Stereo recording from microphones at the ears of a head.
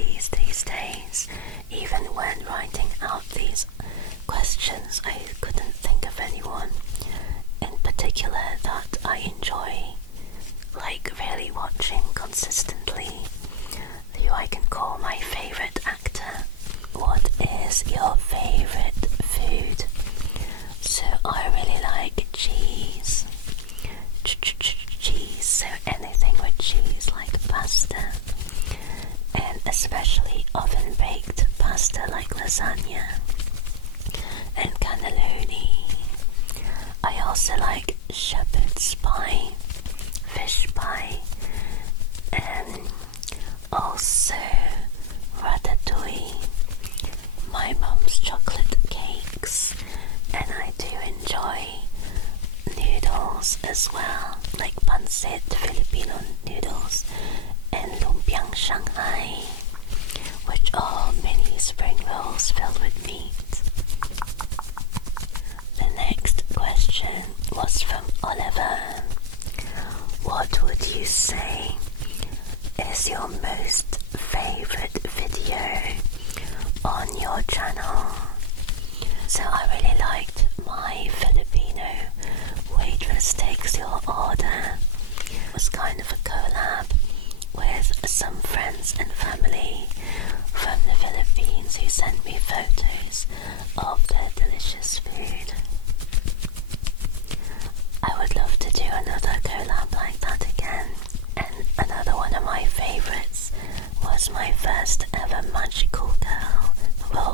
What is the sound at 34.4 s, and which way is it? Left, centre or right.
Whispering, left.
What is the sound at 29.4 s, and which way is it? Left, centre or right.
Whispering, right.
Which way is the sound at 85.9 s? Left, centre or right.
Right.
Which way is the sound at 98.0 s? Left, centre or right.
Right.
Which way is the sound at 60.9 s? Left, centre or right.
Left.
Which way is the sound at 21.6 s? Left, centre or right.
Left.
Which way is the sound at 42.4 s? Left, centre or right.
Centre.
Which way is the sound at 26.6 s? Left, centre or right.
Left.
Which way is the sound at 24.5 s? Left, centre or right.
Right.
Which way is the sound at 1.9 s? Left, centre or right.
Right.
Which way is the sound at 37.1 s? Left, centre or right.
Right.